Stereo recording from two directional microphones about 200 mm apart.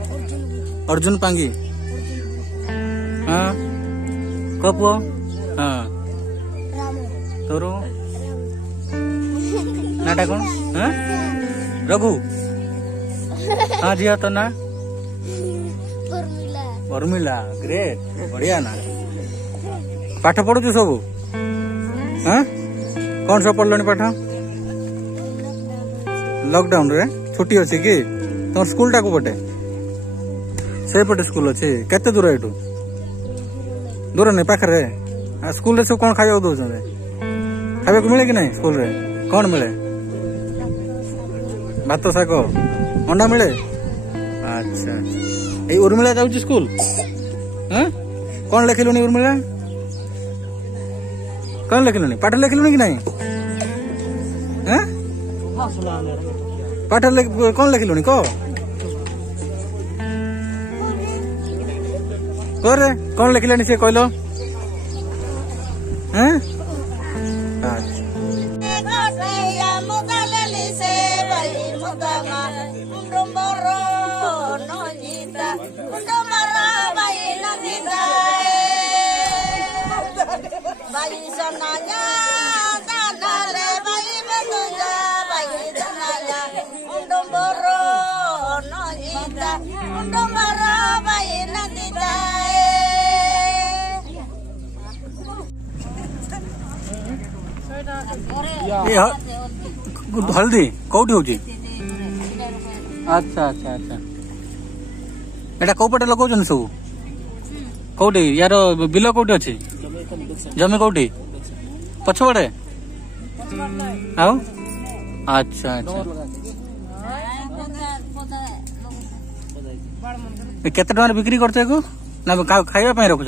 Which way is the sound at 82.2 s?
Centre (ahead or behind).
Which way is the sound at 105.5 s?
15° left (ahead or behind).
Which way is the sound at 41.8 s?
10° left (ahead or behind).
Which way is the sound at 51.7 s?
10° left (ahead or behind).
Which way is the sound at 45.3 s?
30° left (ahead or behind).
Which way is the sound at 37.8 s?
15° left (ahead or behind).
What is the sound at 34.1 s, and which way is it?
Speech, 10° left (ahead or behind).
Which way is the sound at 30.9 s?
10° left (ahead or behind).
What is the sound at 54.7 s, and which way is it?
Music, 15° left (ahead or behind).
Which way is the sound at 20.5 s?
10° left (ahead or behind).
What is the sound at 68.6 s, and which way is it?
Music, centre (ahead or behind).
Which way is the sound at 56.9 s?
15° left (ahead or behind).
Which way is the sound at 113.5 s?
10° left (ahead or behind).